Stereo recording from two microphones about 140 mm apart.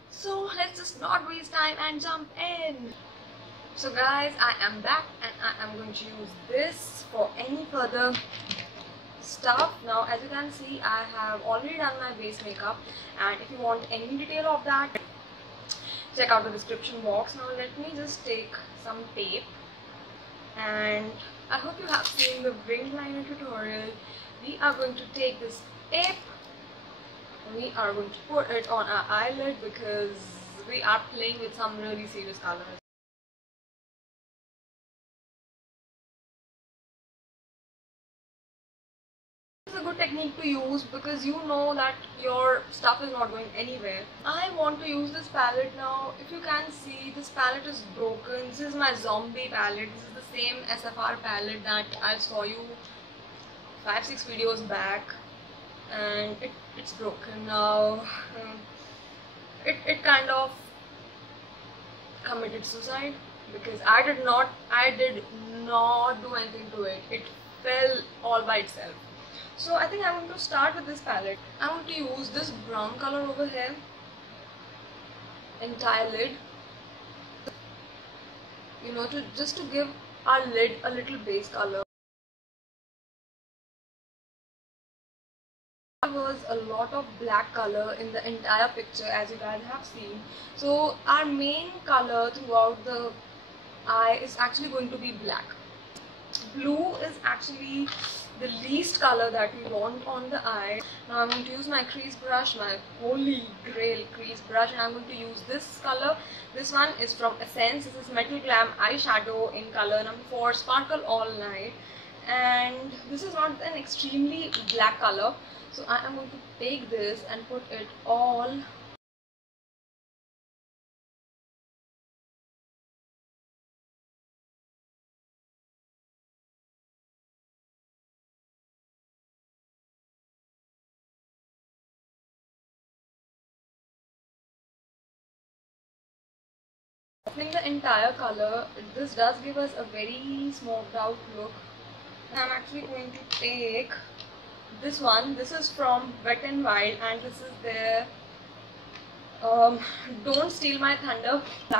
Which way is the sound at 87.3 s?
20° right (ahead or behind).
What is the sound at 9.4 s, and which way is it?
A woman's voice, 20° right (ahead or behind).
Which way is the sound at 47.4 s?
5° right (ahead or behind).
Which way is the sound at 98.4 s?
15° right (ahead or behind).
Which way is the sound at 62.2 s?
10° right (ahead or behind).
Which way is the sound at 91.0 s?
20° right (ahead or behind).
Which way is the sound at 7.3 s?
20° right (ahead or behind).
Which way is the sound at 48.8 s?
10° right (ahead or behind).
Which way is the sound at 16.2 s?
10° right (ahead or behind).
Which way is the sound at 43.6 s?
15° right (ahead or behind).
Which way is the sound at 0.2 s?
10° right (ahead or behind).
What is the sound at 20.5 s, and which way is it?
A woman's voice, 15° right (ahead or behind).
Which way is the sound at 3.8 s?
10° right (ahead or behind).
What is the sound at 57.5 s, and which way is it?
A woman's voice, 10° right (ahead or behind).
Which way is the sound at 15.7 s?
15° right (ahead or behind).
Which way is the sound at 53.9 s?
10° right (ahead or behind).